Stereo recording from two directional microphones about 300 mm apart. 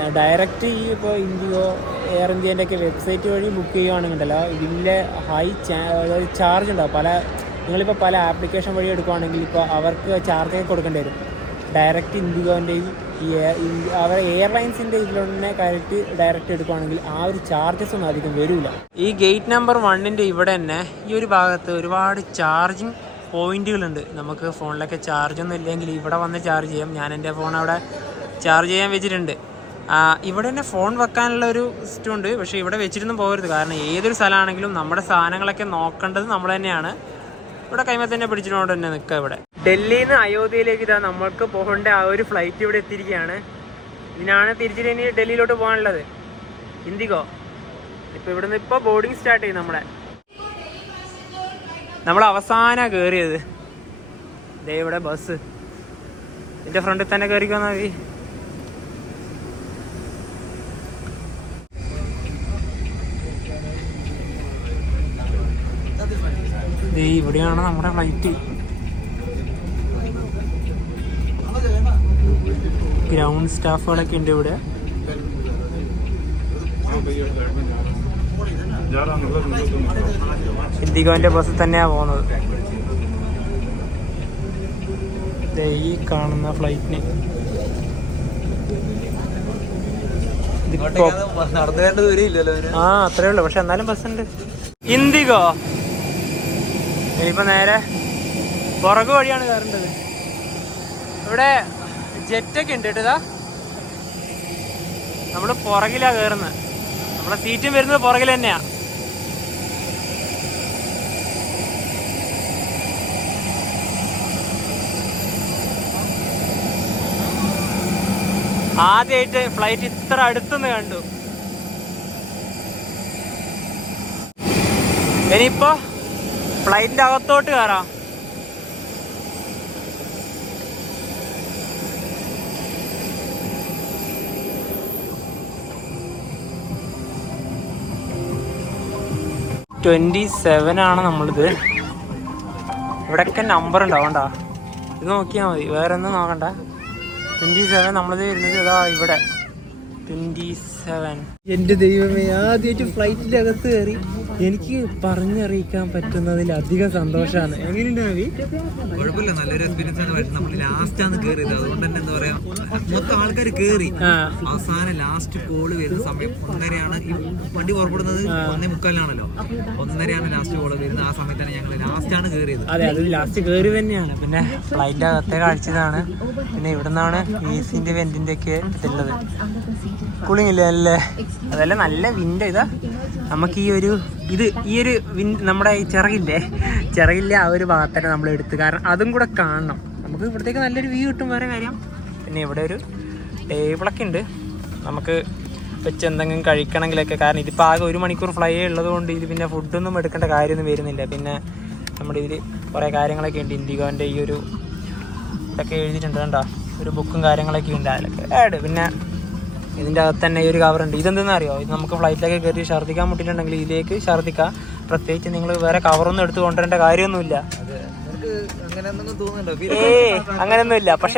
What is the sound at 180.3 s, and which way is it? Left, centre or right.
Speech, centre.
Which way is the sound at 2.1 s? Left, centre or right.
Centre.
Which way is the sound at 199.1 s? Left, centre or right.
Centre.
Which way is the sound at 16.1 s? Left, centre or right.
Centre.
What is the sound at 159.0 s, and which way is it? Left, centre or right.
Speech, left.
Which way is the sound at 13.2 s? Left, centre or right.
Centre.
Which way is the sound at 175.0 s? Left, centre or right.
Centre.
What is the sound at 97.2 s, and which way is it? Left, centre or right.
Speech, centre.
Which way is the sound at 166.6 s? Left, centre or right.
Left.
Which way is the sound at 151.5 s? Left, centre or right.
Centre.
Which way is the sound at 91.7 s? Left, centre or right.
Centre.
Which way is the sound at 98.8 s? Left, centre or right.
Centre.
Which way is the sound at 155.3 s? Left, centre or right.
Centre.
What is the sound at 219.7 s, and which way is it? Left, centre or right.
A man's voice, centre.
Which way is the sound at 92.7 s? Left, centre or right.
Centre.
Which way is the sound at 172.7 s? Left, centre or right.
Centre.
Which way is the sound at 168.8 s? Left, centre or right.
Left.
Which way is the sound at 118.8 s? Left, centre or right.
Centre.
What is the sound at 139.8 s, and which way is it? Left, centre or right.
Speech, centre.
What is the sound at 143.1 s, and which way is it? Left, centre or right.
Speech, centre.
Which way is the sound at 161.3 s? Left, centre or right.
Left.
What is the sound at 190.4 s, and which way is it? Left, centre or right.
Speech, centre.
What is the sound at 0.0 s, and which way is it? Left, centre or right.
Speech, centre.